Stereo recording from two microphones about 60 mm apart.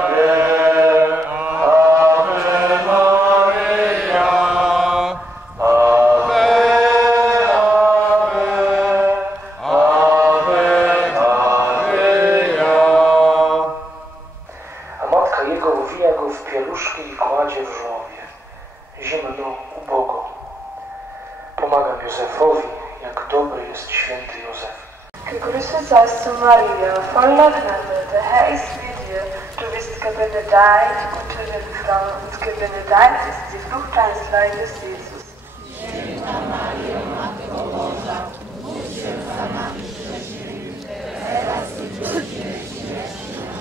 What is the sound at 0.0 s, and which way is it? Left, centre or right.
Chant, right.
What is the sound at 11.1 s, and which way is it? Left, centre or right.
Mantra, right.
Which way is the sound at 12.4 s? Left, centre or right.
Centre.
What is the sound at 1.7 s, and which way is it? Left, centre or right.
Mantra, right.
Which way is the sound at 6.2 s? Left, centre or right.
Centre.